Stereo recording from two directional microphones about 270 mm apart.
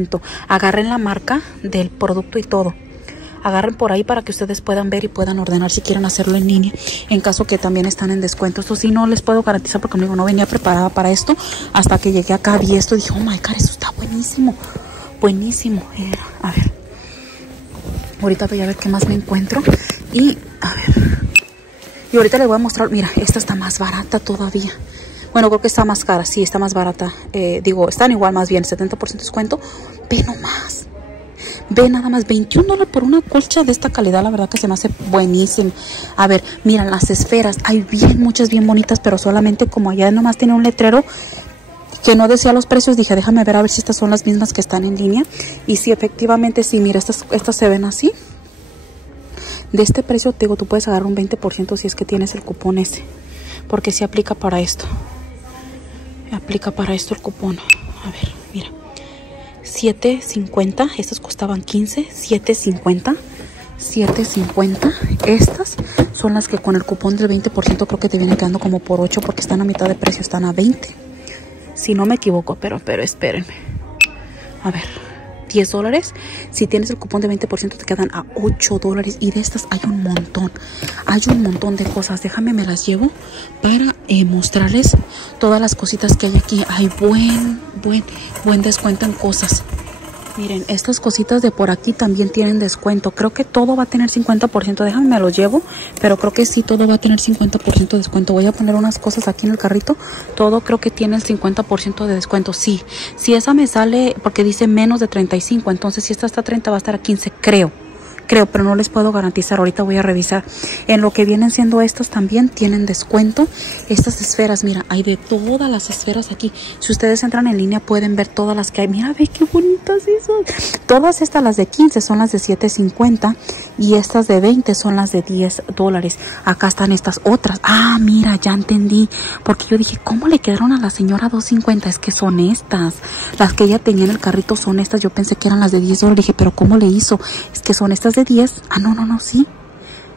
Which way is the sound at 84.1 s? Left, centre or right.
Right.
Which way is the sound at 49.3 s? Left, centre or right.
Centre.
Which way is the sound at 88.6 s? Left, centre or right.
Centre.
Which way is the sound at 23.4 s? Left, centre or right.
Centre.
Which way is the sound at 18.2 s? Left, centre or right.
Centre.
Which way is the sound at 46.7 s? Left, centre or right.
Centre.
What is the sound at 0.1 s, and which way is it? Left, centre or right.
A woman's voice, centre.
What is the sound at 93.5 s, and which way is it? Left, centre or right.
A woman's voice, centre.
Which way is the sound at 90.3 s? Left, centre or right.
Centre.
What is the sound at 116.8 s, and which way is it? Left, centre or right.
A woman's voice, centre.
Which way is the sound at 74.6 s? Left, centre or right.
Centre.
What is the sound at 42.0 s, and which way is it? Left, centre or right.
Speech, centre.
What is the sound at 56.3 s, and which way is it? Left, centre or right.
A woman's voice, centre.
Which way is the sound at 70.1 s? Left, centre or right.
Centre.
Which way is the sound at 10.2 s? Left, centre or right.
Centre.